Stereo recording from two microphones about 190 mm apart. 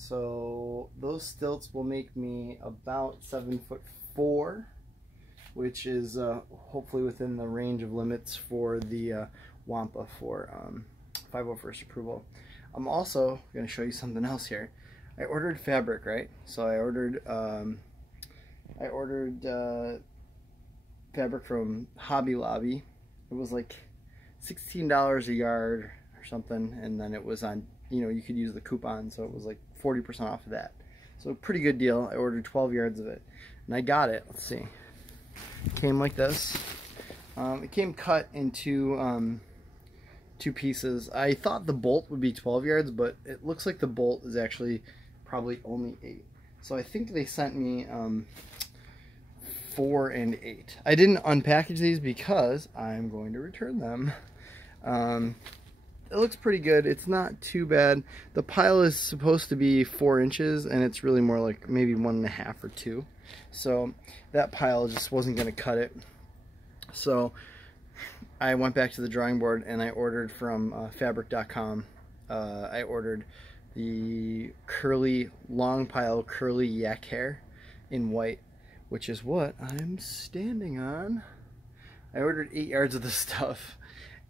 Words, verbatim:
So those stilts will make me about seven foot four, which is uh, hopefully within the range of limits for the uh, WAMPA for um, five oh first approval. I'm also going to show you something else here. I ordered fabric, right? So I ordered um, I ordered uh, fabric from Hobby Lobby. It was like sixteen dollars a yard or something, and then it was on, you know, you could use the coupon, so it was like forty percent off of that. So pretty good deal. I ordered twelve yards of it, and I got it. Let's see. It came like this. Um, it came cut into um, two pieces. I thought the bolt would be twelve yards, but it looks like the bolt is actually probably only eight. So I think they sent me um, four and eight. I didn't unpackage these because I'm going to return them. Um, it looks pretty good. It's not too bad. The pile is supposed to be four inches, and it's really more like maybe one and a half or two. So that pile just wasn't going to cut it. So I went back to the drawing board and I ordered from uh, fabric dot com. Uh, I ordered the curly, long pile curly yak hair in white, which is what I'm standing on. I ordered eight yards of this stuff,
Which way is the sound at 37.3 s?
Centre (ahead or behind).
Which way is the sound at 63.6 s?
5° left (ahead or behind).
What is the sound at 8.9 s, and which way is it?
Speech, 5° left (ahead or behind).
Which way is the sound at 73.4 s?
5° left (ahead or behind).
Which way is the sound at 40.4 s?
Centre (ahead or behind).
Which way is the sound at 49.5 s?
Centre (ahead or behind).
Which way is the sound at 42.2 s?
Centre (ahead or behind).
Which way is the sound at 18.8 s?
15° left (ahead or behind).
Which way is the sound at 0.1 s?
15° right (ahead or behind).